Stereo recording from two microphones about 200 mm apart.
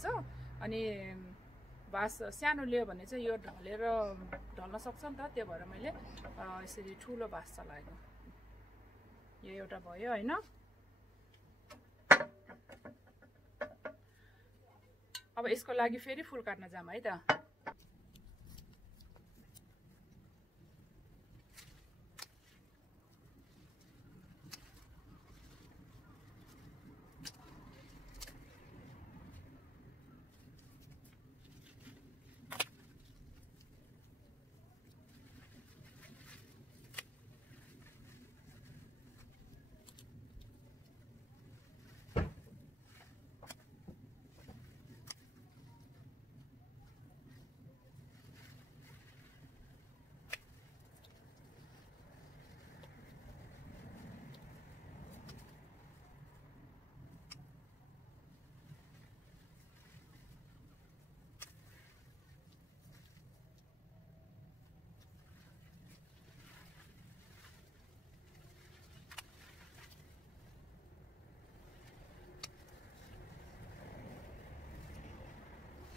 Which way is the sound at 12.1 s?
10° right (ahead or behind).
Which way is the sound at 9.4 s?
Centre (ahead or behind).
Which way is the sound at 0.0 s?
Centre (ahead or behind).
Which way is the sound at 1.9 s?
Centre (ahead or behind).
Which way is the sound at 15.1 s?
Centre (ahead or behind).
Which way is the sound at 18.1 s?
25° left (ahead or behind).